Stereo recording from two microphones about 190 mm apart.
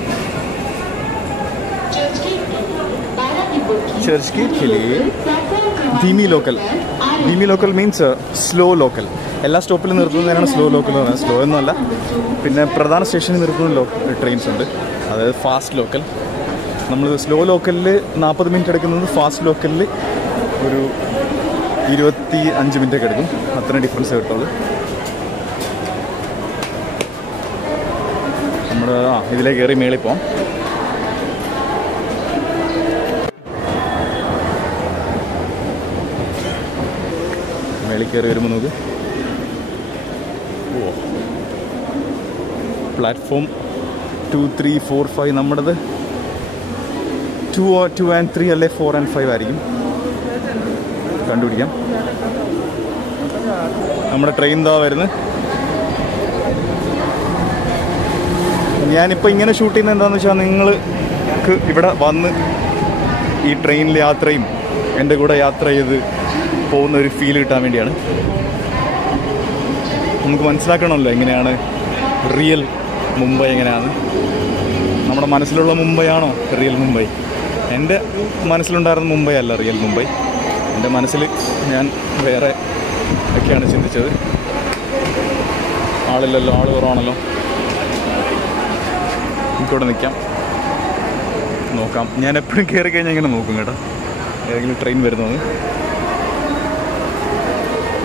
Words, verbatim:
Church gate के लिए धीमी लोकल धीमी लोकल मीन्स स्लो लोकल എല്ലാ സ്റ്റോപ്പിലും നിർത്തുന്നതിനാണ് സ്ലോ ലോക്കൽ എന്ന് പറയുന്നത്. സ്ലോ ഒന്നുമല്ല, പിന്നെ പ്രധാന സ്റ്റേഷനിൽ നിർത്തുന്ന ലോ ട്രെയിൻസ് ഉണ്ട്, അതായത് ഫാസ്റ്റ് ലോക്കൽ. നമ്മൾ സ്ലോ ലോക്കലിൽ നാൽപ്പത് മിനിറ്റ് എടുക്കുന്നത് ഫാസ്റ്റ് ലോക്കലിൽ ഒരു ഇരുപത്തി അഞ്ച് മിനിറ്റ് ഒക്കെ എടുക്കും. അത്ര ഡിഫറൻസ് കിട്ടുള്ളൂ. നമ്മൾ ആ ഇതിലേക്ക് കയറി മേളിൽ പോകാം. മേളിൽ കയറി വരുമ്പോൾ നോക്ക്, ഓ platform to three four five നമ്മുടേത് ടു ടു ആൻഡ് ത്രീ അല്ലെ ഫോർ ആൻഡ് ഫൈവ് ആയിരിക്കും, കണ്ടുപിടിക്കാം. നമ്മുടെ ട്രെയിൻ എന്താ വരുന്നത്. ഞാനിപ്പോൾ ഇങ്ങനെ ഷൂട്ട് ചെയ്യുന്നത് എന്താണെന്ന് വെച്ചാൽ നിങ്ങൾക്ക് ഇവിടെ വന്ന് ഈ ട്രെയിനിൽ യാത്രയും എൻ്റെ കൂടെ യാത്ര ചെയ്ത് പോകുന്ന ഒരു ഫീൽ കിട്ടാൻ വേണ്ടിയാണ്. നമുക്ക് മനസ്സിലാക്കണമല്ലോ എങ്ങനെയാണ് റിയൽ മുംബൈ എങ്ങനെയാണ്. നമ്മുടെ മനസ്സിലുള്ള മുംബൈ ആണോ റിയൽ മുംബൈ? എൻ്റെ മനസ്സിലുണ്ടായിരുന്ന മുംബൈ അല്ല റിയൽ മുംബൈ. എൻ്റെ മനസ്സിൽ ഞാൻ വേറെ ഒക്കെയാണ് ചിന്തിച്ചത്. ആളില്ലല്ലോ, ആൾ കുറവാണല്ലോ. നമുക്കിവിടെ നിൽക്കാം, നോക്കാം. ഞാൻ എപ്പോഴും കയറി കഴിഞ്ഞാൽ ഇങ്ങനെ നോക്കും കേട്ടോ, ഏതെങ്കിലും ട്രെയിൻ വരുന്നത്.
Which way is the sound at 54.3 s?
25° left (ahead or behind).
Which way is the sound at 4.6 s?
25° left (ahead or behind).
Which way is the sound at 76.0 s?
35° left (ahead or behind).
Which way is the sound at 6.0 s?
25° left (ahead or behind).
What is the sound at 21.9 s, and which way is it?
A man's voice, 20° left (ahead or behind).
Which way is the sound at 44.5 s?
20° left (ahead or behind).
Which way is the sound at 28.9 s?
25° left (ahead or behind).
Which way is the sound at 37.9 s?
20° left (ahead or behind).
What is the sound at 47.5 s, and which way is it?
Speech, 20° left (ahead or behind).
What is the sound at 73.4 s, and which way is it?
A man's voice, 45° left (ahead or behind).